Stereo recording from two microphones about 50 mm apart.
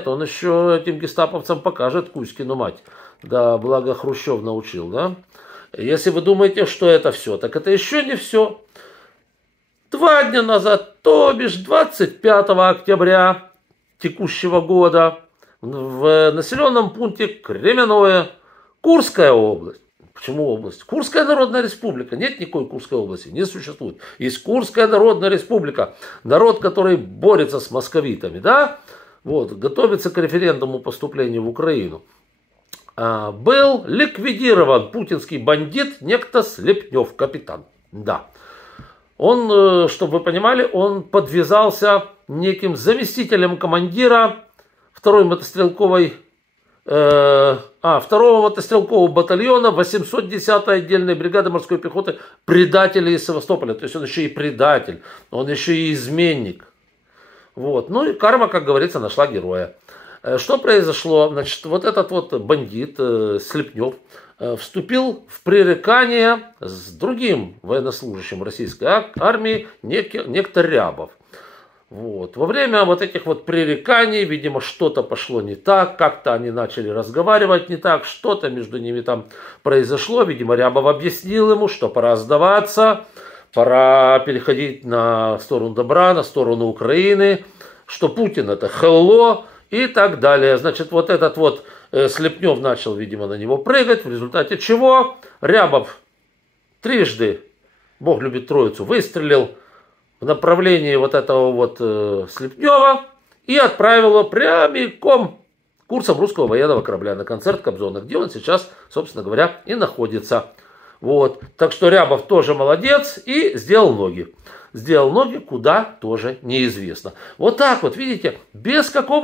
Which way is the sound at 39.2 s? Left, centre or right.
Left.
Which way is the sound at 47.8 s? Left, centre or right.
Left.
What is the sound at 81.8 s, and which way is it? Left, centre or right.
Speech, centre.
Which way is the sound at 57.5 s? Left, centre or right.
Left.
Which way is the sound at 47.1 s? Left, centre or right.
Left.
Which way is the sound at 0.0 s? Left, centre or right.
Left.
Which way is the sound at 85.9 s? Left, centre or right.
Centre.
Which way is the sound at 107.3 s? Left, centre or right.
Left.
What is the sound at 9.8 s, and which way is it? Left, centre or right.
Speech, centre.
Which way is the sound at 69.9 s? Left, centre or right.
Centre.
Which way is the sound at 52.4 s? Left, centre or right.
Centre.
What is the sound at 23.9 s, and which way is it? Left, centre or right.
Speech, centre.